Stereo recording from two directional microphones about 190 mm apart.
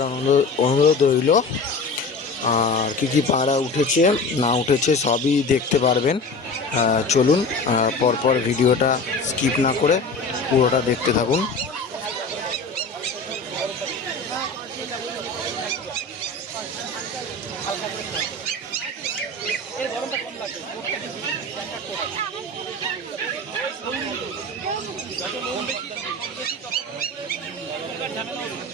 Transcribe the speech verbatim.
অনুরোধ রইল। আর কী কী পায়রা উঠেছে না উঠেছে সবই দেখতে পারবেন। চলুন পরপর ভিডিওটা স্কিপ না করে পুরোটা দেখতে থাকুন।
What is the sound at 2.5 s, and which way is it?
Speech, 35° left (ahead or behind).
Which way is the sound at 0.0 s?
35° left (ahead or behind).